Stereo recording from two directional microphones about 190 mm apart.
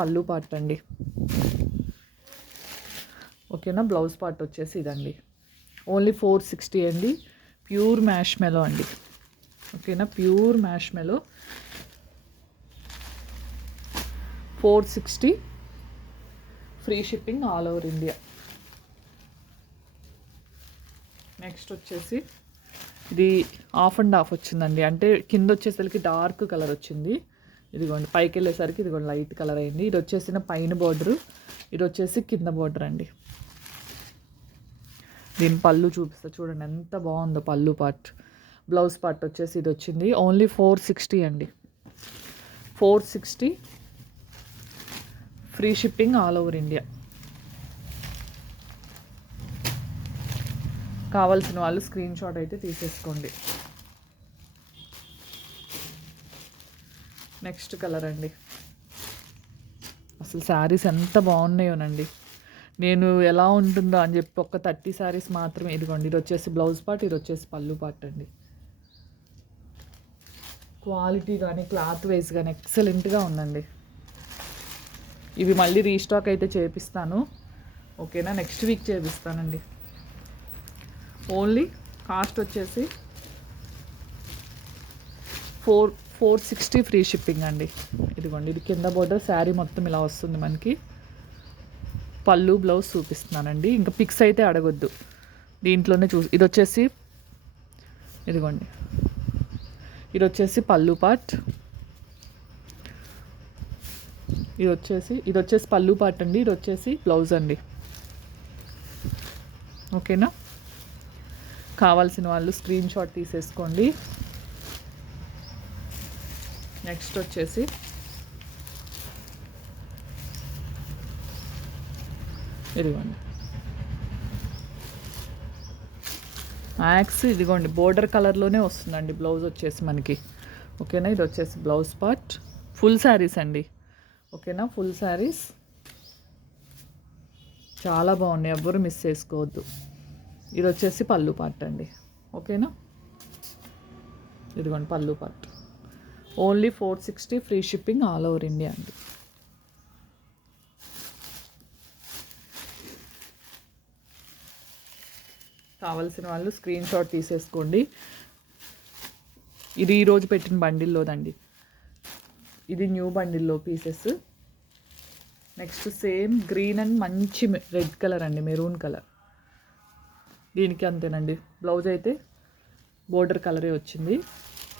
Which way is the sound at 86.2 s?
55° right (ahead or behind).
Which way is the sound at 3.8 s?
5° right (ahead or behind).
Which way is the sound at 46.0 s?
45° right (ahead or behind).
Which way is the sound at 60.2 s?
20° right (ahead or behind).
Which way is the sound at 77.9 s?
5° left (ahead or behind).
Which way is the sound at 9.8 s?
65° right (ahead or behind).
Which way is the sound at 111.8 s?
55° right (ahead or behind).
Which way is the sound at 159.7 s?
35° right (ahead or behind).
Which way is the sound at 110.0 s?
55° right (ahead or behind).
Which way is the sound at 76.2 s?
Centre (ahead or behind).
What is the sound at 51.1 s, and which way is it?
Speech, 5° right (ahead or behind).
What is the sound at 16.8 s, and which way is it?
Speech, 25° left (ahead or behind).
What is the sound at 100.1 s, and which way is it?
Speech, 30° right (ahead or behind).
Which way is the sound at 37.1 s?
35° right (ahead or behind).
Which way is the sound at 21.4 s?
5° left (ahead or behind).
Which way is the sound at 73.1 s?
20° right (ahead or behind).